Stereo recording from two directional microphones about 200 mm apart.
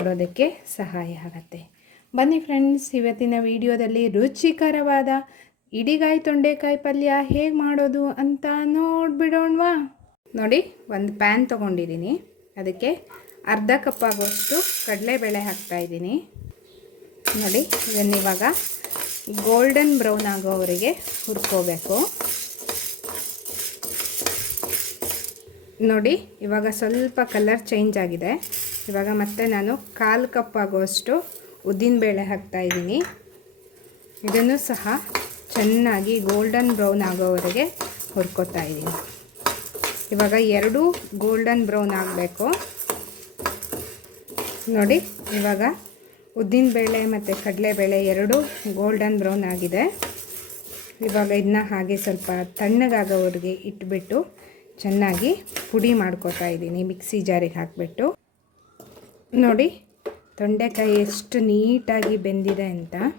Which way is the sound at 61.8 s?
55° left (ahead or behind).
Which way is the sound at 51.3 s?
45° left (ahead or behind).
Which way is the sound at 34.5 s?
50° left (ahead or behind).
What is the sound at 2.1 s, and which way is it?
A woman's voice, 30° left (ahead or behind).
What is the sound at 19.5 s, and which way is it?
A woman's voice, 45° left (ahead or behind).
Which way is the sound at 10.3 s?
50° left (ahead or behind).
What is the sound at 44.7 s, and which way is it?
Speech, 45° left (ahead or behind).